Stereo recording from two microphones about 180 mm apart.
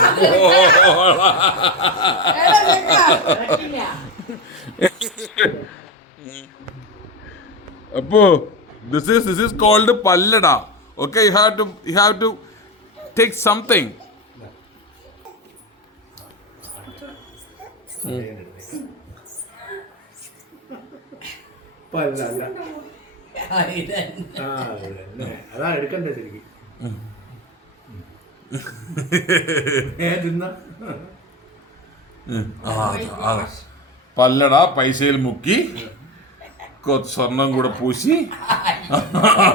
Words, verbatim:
Appu, this is this is called pallada. Okay, you have to you have to take something. Pallada. അതാണ് എടുക്കണ്ടേ ശരിക്കും. പല്ലട പൈസയിൽ മുക്കി സ്വർണം കൂടെ പൂശി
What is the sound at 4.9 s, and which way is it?
Speech, centre (ahead or behind).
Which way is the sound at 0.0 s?
55° left (ahead or behind).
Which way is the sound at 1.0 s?
35° left (ahead or behind).